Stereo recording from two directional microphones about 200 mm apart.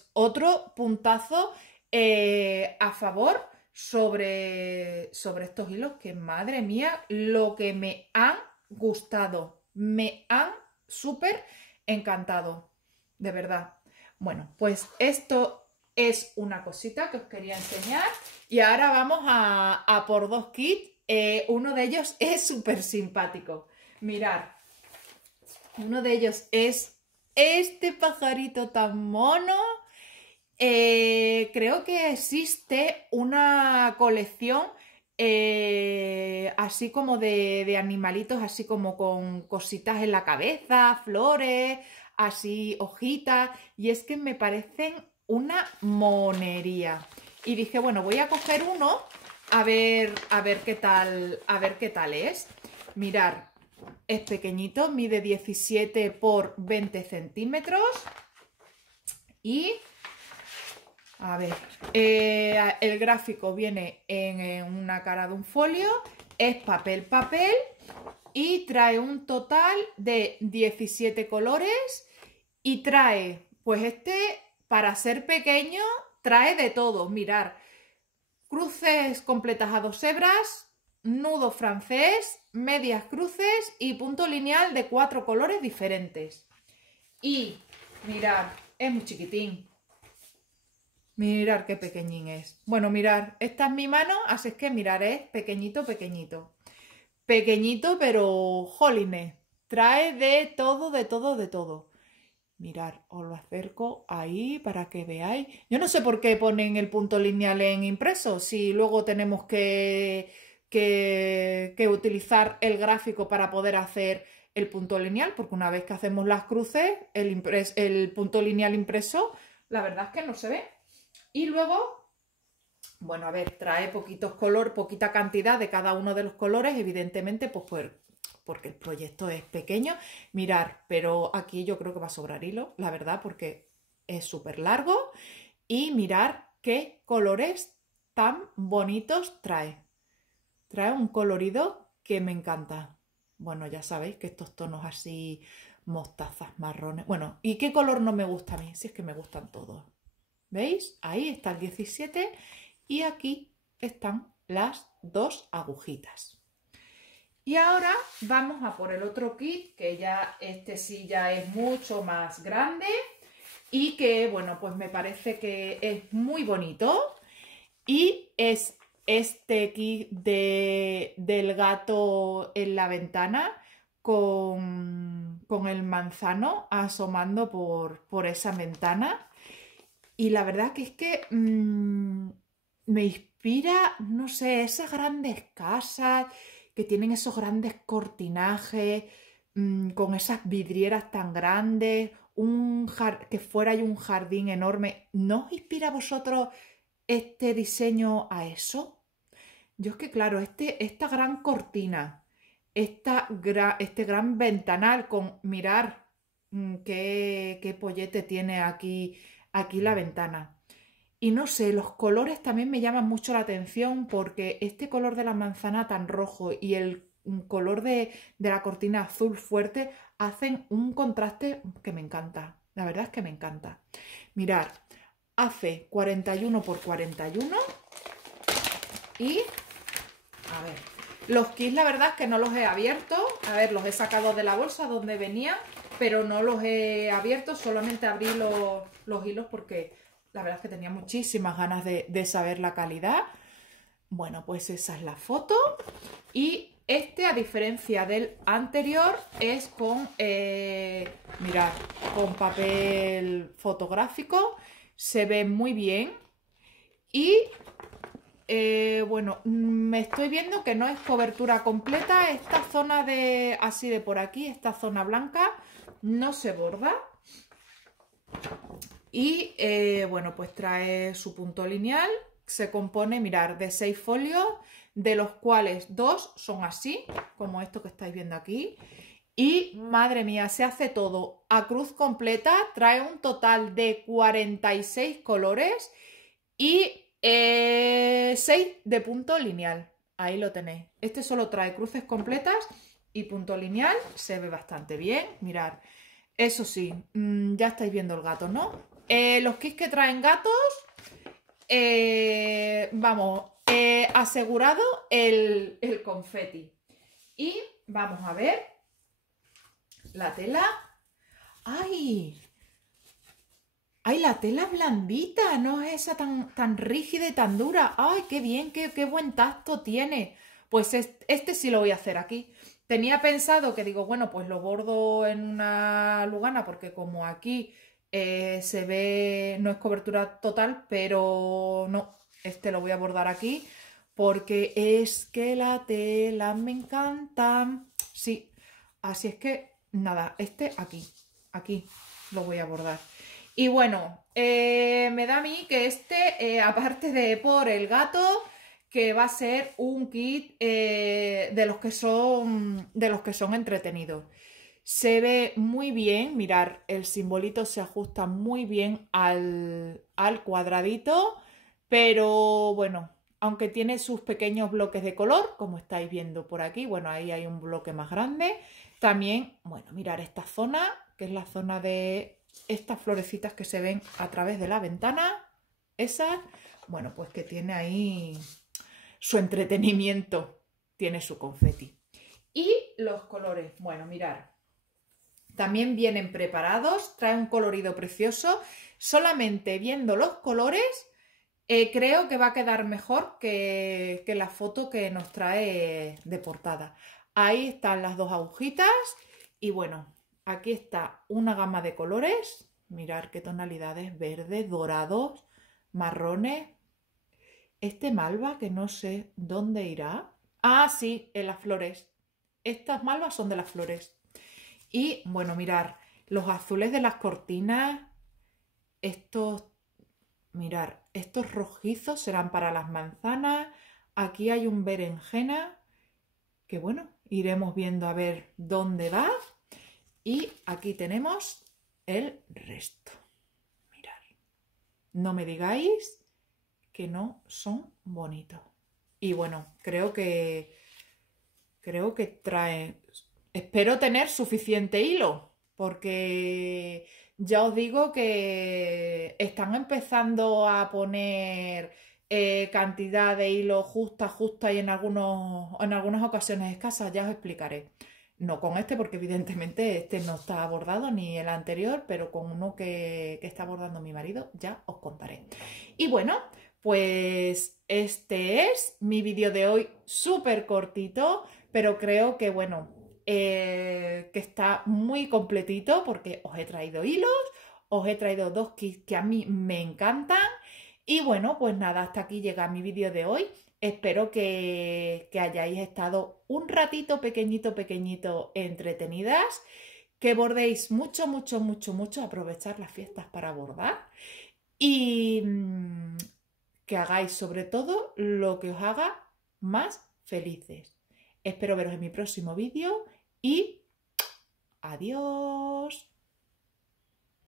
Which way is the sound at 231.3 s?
45° right (ahead or behind).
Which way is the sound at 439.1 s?
40° right (ahead or behind).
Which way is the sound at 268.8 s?
50° right (ahead or behind).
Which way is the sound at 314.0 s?
45° right (ahead or behind).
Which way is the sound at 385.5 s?
40° right (ahead or behind).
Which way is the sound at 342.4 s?
45° right (ahead or behind).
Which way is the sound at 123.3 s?
45° right (ahead or behind).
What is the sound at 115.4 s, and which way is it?
Speech, 40° right (ahead or behind).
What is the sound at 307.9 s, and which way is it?
Speech, 50° right (ahead or behind).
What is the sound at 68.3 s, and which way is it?
Speech, 45° right (ahead or behind).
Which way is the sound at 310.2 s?
45° right (ahead or behind).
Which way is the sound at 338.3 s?
45° right (ahead or behind).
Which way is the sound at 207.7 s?
45° right (ahead or behind).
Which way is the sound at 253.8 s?
40° right (ahead or behind).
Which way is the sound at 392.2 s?
45° right (ahead or behind).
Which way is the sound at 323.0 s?
45° right (ahead or behind).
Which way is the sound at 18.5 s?
50° right (ahead or behind).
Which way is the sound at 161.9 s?
45° right (ahead or behind).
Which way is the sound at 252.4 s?
40° right (ahead or behind).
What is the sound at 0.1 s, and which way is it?
Speech, 40° right (ahead or behind).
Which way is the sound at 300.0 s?
45° right (ahead or behind).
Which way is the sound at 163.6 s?
45° right (ahead or behind).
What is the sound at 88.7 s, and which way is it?
A child's voice, 50° right (ahead or behind).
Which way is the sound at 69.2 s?
45° right (ahead or behind).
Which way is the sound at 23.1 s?
45° right (ahead or behind).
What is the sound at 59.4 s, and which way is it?
Speech, 50° right (ahead or behind).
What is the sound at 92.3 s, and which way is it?
Speech, 45° right (ahead or behind).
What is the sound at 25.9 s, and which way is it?
Speech, 50° right (ahead or behind).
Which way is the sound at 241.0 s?
40° right (ahead or behind).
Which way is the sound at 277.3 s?
45° right (ahead or behind).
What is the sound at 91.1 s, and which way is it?
A child's voice, 45° right (ahead or behind).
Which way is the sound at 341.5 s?
45° right (ahead or behind).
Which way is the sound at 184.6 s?
45° right (ahead or behind).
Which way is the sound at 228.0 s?
15° right (ahead or behind).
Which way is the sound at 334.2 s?
40° right (ahead or behind).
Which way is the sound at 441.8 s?
35° right (ahead or behind).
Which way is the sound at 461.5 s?
40° right (ahead or behind).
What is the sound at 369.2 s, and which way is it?
A woman's voice, 30° right (ahead or behind).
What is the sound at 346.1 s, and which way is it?
A woman's voice, 50° right (ahead or behind).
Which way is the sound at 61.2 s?
50° right (ahead or behind).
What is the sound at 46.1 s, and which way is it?
Speech, 45° right (ahead or behind).